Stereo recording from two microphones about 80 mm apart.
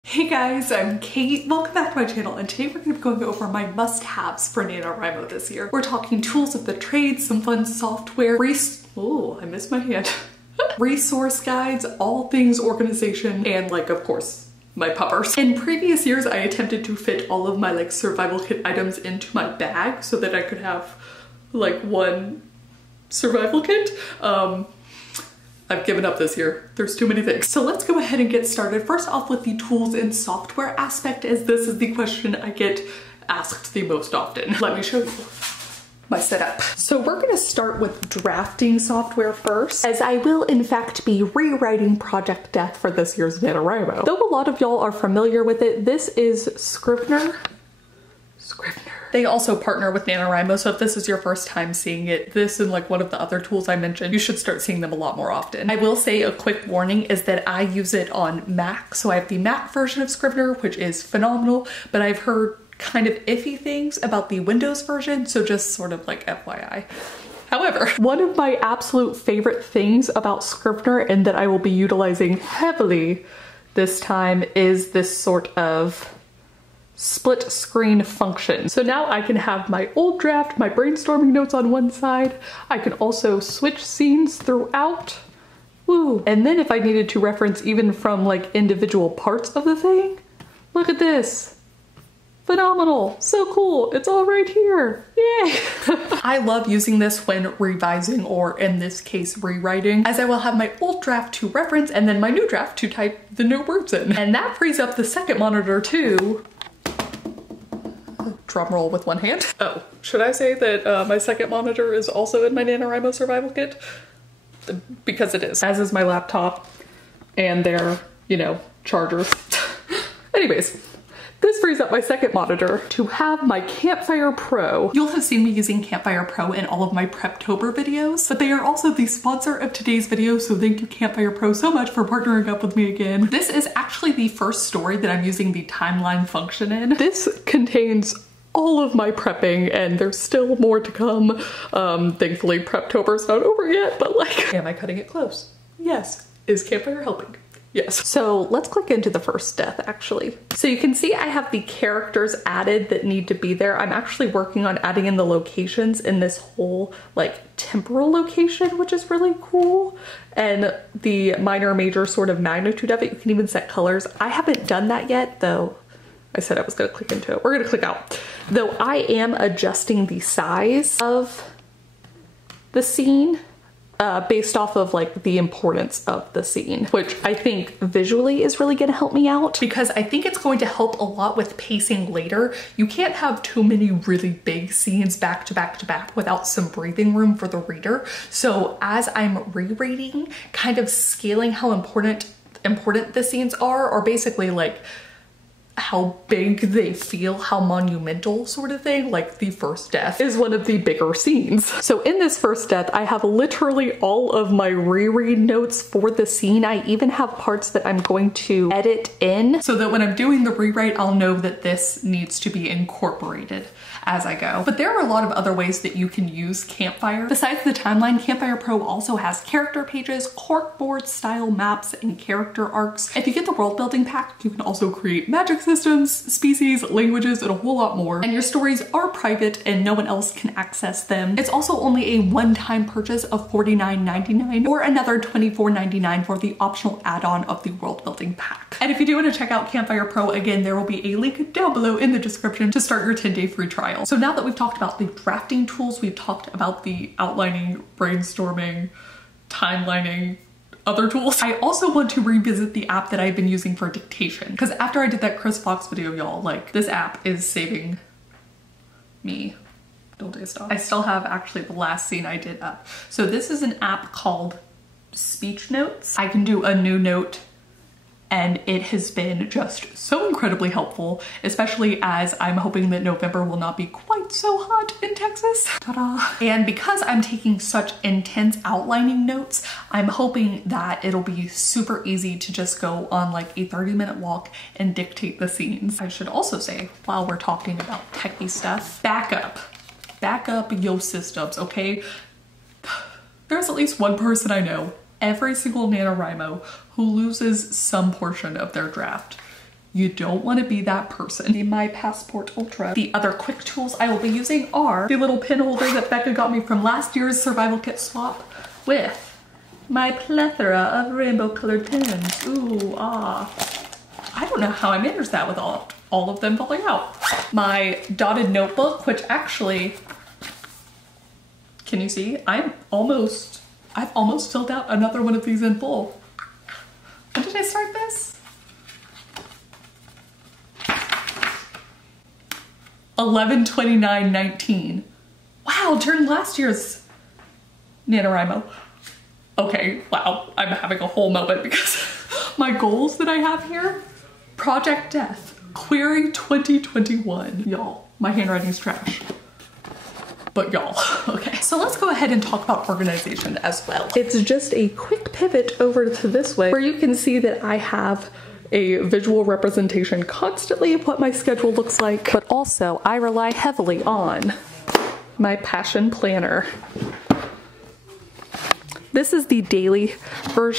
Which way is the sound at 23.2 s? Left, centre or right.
Centre.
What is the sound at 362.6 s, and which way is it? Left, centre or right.
Speech, left.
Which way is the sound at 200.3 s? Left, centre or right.
Centre.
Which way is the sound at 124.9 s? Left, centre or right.
Centre.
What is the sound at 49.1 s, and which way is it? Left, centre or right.
Speech, centre.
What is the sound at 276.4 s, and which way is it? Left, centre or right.
Speech, centre.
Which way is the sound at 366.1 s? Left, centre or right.
Left.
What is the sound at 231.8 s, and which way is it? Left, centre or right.
A woman's voice, centre.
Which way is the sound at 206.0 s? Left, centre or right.
Centre.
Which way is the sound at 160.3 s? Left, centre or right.
Centre.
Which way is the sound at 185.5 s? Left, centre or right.
Centre.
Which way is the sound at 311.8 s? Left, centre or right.
Centre.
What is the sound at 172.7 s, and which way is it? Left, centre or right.
Speech, centre.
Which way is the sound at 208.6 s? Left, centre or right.
Centre.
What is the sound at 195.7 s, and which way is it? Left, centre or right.
Speech, centre.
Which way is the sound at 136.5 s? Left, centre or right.
Centre.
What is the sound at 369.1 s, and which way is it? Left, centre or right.
A woman's voice, centre.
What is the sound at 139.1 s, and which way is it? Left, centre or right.
A woman's voice, centre.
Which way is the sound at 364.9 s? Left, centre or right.
Left.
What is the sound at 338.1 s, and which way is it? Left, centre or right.
Speech, centre.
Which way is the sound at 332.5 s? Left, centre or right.
Centre.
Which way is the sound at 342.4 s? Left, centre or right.
Centre.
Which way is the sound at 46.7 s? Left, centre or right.
Centre.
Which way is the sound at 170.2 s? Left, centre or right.
Centre.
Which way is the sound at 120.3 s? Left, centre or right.
Centre.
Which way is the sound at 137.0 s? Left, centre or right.
Centre.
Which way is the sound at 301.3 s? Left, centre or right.
Centre.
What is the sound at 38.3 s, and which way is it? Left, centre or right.
Speech, left.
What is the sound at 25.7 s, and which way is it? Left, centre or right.
Speech, centre.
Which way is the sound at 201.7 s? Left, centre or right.
Centre.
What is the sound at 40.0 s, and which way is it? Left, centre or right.
A woman's voice, centre.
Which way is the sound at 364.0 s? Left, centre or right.
Centre.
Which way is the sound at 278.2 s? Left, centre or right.
Centre.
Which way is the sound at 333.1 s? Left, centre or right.
Centre.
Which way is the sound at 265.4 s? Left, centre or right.
Centre.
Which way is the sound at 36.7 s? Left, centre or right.
Left.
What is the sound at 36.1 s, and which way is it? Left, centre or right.
Speech, left.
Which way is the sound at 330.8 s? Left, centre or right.
Centre.